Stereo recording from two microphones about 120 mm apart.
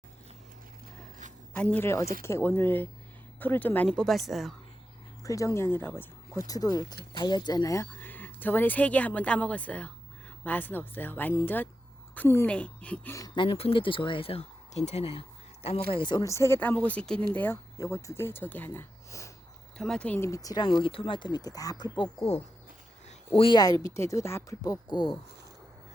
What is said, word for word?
밭일을 어저께 오늘 풀을 좀 많이 뽑았어요. 풀 정리하느라고. 고추도 이렇게 달렸잖아요. 저번에 세 개 한번 따먹었어요. 맛은 없어요. 완전 풋내. 나는 풋내도 좋아해서 괜찮아요. 따먹어야겠어요. 오늘도 세 개 따먹을 수 있겠는데요. 요거 두 개, 저기 하나. 토마토 있는 밑이랑 여기 토마토 밑에 다 풀 뽑고, 오이알 밑에도 다 풀 뽑고,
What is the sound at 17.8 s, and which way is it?
Speech, 25° left (ahead or behind).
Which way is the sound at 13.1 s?
30° left (ahead or behind).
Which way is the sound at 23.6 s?
30° left (ahead or behind).